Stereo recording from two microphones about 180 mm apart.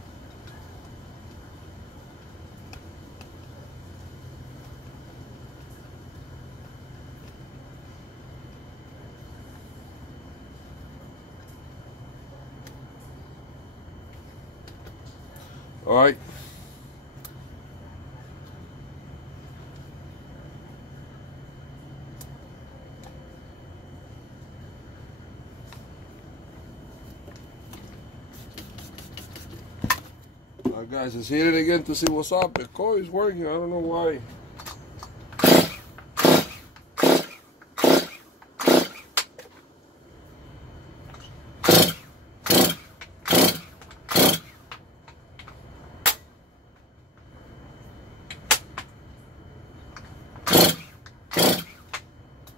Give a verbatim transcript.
All right. Now guys, let's hit it again to see what's up. The coil is working. I don't know why.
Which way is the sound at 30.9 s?
55° left (ahead or behind).